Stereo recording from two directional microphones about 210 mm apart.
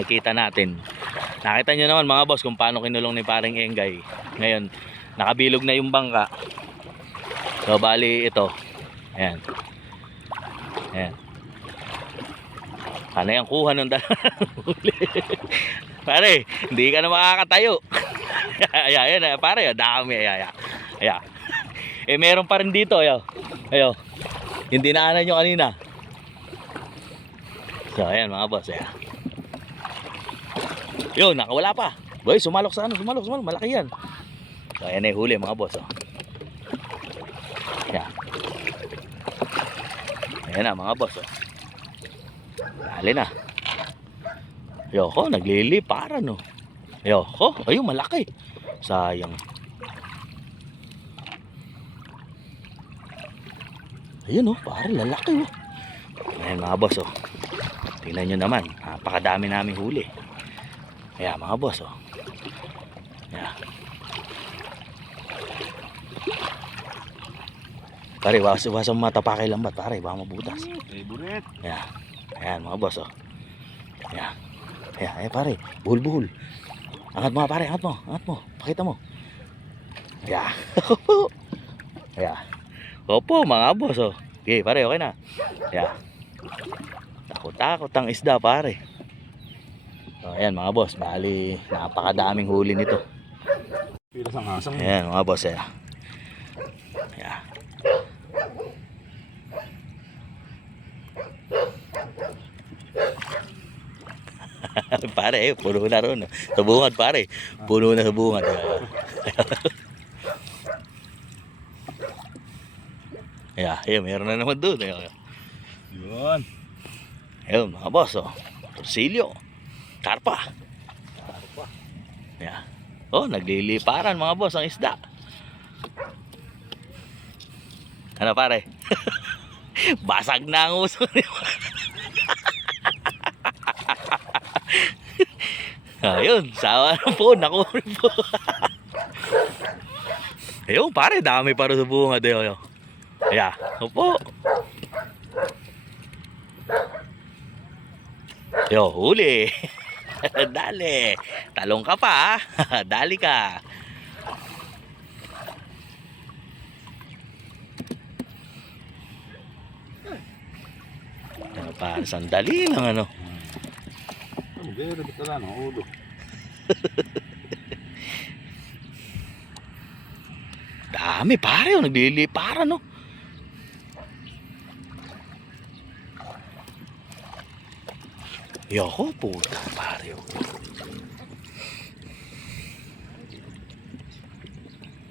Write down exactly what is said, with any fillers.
Nakita natin. Nakita nyo naman mga boss kung paano kinulong ni paring Engay. Ngayon, nakabilog na yung bangka. So bali ito. Ayan. Ayan. Sana yung kuha ng dalawang pare, hindi ka na makakatayo. Ayan, ayan, pare, dami. Ayan, ayan. Eh meron pa rin dito. Ayan. Ayan. Yung dinaanan nyo kanina. So ayan mga boss. Ayan. Yun, nakawala pa. Boy, sumalok sa ano, sumalok, sumalok, malaki yan. So, ayan ay huli mga boss. Oh. Ayan. Ayan na mga boss. Oh. Dali na. Yoko, nagliliparan no. Yoko, ayun malaki. Sayang. Ayun oh, parang lalaki oh. Ayan mga boss oh. Tingnan nyo naman, napakadami namin huli. Ayan mga boss oh. Ayan. Pare, wasang matapakay lang ba? Pare, baka mabutas. Favorite. Ayan. Ayan mga boss oh. Ayan. Ayan, ayan pare, buhol-buhol. Angat mo pare, angat mo, angat mo. Pakita mo. Ayan. Ayan. Opo mga boss oh. Okay pare, okay na. Ayan. Takot-takot ang isda pare. So, ayan mga boss, bali napakadaming huli nito. Ayan mga boss, ayan. Ayan. Pare, puno na ron. Sa bungad pare, puno na sa bungad. Ayan, ayan, meron na naman doon. Yun. Ayun mga boss, oh. Torsilyo. Karpa. Karpa. Yeah. Oh, nagliliparan mga boss ang isda. Ano pare? Basag na ang uso niyo. Ayun, sawa na po, nakuha po. Ayun pare, dami para sa bungad. Ayun. Yeah. Opo. Yo, huli. Dali. Talong ka pa. Dali ka. Ano pa, sandali lang ano. Ano, gaya rin ka lang, ulo. Dami pare, nagliliparan no. Yoko, puta pare.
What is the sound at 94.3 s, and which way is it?
Speech, 10° left (ahead or behind).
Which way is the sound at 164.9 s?
25° left (ahead or behind).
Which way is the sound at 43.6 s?
25° left (ahead or behind).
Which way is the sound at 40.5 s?
5° left (ahead or behind).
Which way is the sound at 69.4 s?
15° left (ahead or behind).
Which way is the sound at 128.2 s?
5° right (ahead or behind).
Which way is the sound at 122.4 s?
Centre (ahead or behind).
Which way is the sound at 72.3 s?
10° left (ahead or behind).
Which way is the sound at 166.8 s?
10° left (ahead or behind).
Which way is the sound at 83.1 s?
5° left (ahead or behind).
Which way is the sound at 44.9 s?
5° left (ahead or behind).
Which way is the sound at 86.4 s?
Centre (ahead or behind).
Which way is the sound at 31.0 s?
25° left (ahead or behind).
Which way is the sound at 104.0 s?
5° left (ahead or behind).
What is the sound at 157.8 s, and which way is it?
Vehicle, 55° left (ahead or behind).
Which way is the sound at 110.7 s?
50° left (ahead or behind).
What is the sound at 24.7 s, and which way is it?
Speech, 20° left (ahead or behind).